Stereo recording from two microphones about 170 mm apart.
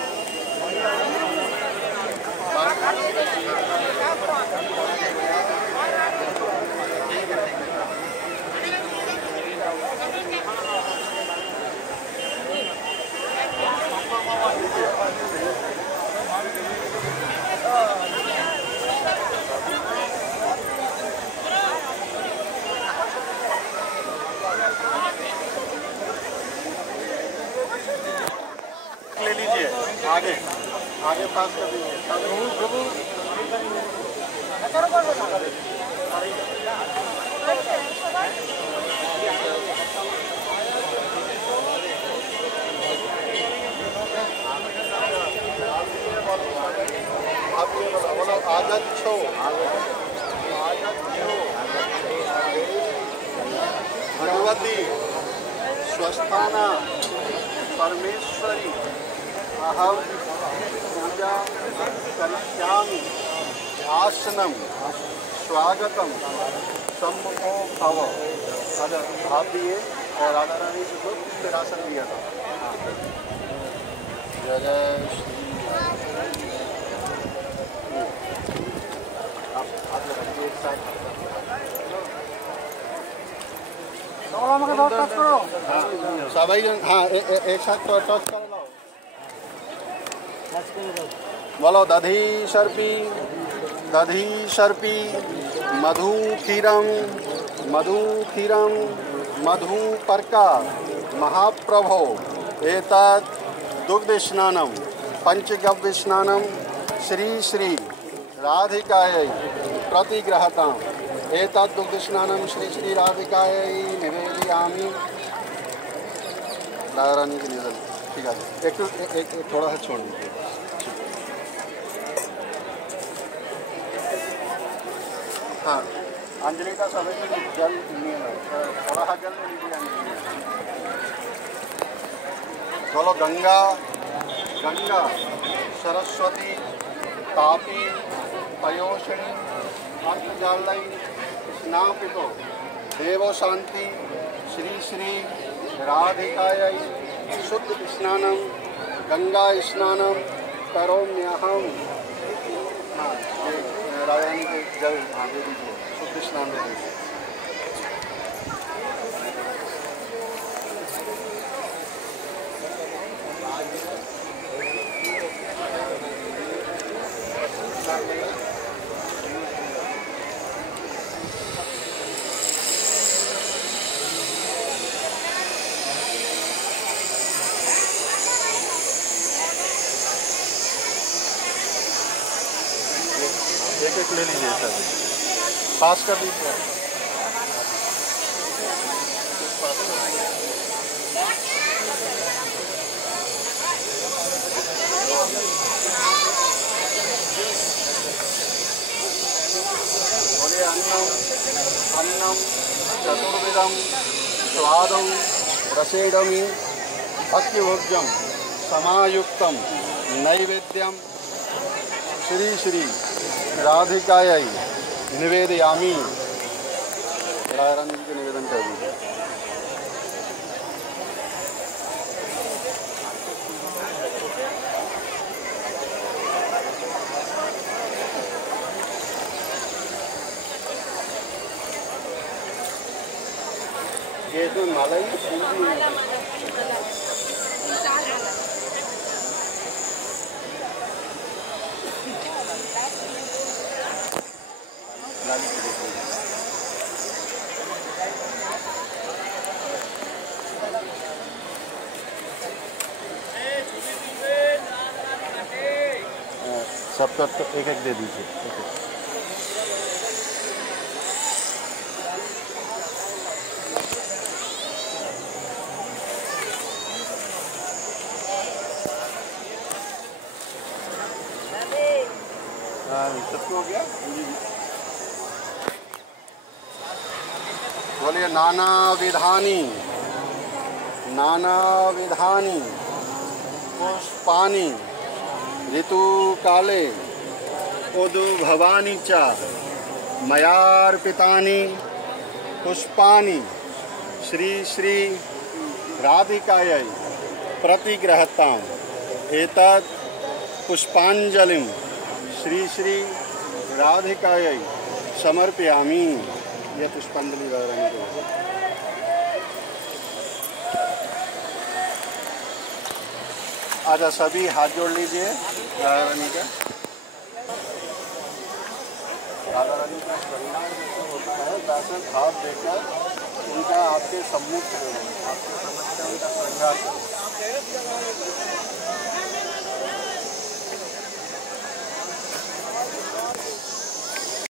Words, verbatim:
ले लीजिए, आगे आगे पास कर दीजिए। आप ये बोलो आदत छो आदत छो भगवती स्वस्थाना परमेश्वरी अहम पूजा करिष्यामि आसनम स्वागतम सम्मुखो भव। अगर आप दिए और राधा रानी जी को फिर आसन दिया था। जय जय श्री आप आप लोग एक साइड सभी जन हाँ एक साथ तो टच कर लो। बोलो दधी सर्पी दधी सर्पी मधु क्षीरम मधु क्षीरम मधु पर्का महाप्रभो एतत् दुग्ध स्नानम पंचगव्य स्नानम श्री श्री राधिकायै प्रतिग्रहताम एतत् दुग्ध स्नानम श्री श्री राधिकायै निवेदयामि। राधा रानी की निवेदन ठीक है। एक, एक, एक थोड़ा सा छोड़ दीजिए। हाँ अंजलि का समय जल थोड़ा सा जल ले लीजिए अंजलि। बोलो गंगा गंगा सरस्वती तापी पयोषणी अर्थजालय स्नापितो देवो शांति श्री श्री राधिकायै शुद्ध स्नानम गंगा स्नानम करोम्यहम। हाँ राधा रानी को जल हाँ दे दीजिए शुद्ध स्नान दे दीजिए। एक एक ले लीजिए सर, पास कर दीजिए। बोले अन्नम अन्नम चतुर्विधम स्वादम रसेडमी भक्तिभोज्यम समायुक्तम नैवेद्यम श्री श्री राधिकायै निवेदयामी। राधारानी जी के निवेदन कर दीजिए। ये तो मलाई सबका तो एक एक दे दीजिए। एक एक। सबको हो गया। बोलिए नाना विधानी नाना विधानी पुष्पानि ऋतु काले उद्भवानि च मयार्पितानि पुष्पानि श्री श्री राधिकायै प्रतिगृहताम् एतत् पुष्पांजलिं श्री श्री राधिकायै समर्पयामि। यह पुष्पांजलि राधारानी आजा सभी हाथ जोड़ लीजिए। राधा रानी का राधा रानी का श्रृंगार जैसे होता है वैसे हाथ देकर उनका आपके सम्मुख आपके समक्ष उनका श्रृंगार करें।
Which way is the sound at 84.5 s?
15° left (ahead or behind).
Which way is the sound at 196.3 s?
35° left (ahead or behind).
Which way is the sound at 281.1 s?
30° left (ahead or behind).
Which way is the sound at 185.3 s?
35° left (ahead or behind).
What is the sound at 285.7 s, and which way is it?
Speech, 35° left (ahead or behind).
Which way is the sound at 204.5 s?
35° left (ahead or behind).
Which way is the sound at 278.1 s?
25° left (ahead or behind).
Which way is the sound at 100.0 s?
25° left (ahead or behind).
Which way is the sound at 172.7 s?
30° left (ahead or behind).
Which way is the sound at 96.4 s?
20° left (ahead or behind).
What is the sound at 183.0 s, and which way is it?
Hiss, 35° left (ahead or behind).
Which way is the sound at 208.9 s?
40° left (ahead or behind).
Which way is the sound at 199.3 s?
35° left (ahead or behind).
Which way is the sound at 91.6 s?
30° left (ahead or behind).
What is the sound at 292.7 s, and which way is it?
Speech, 55° left (ahead or behind).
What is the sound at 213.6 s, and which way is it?
Speech, 25° left (ahead or behind).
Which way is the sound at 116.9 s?
30° left (ahead or behind).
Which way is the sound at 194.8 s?
35° left (ahead or behind).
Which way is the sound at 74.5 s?
30° left (ahead or behind).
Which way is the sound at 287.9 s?
55° left (ahead or behind).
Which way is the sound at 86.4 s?
35° left (ahead or behind).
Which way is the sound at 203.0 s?
30° left (ahead or behind).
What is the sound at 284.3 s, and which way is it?
A man's voice, 30° left (ahead or behind).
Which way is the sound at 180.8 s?
35° left (ahead or behind).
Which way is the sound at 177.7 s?
40° left (ahead or behind).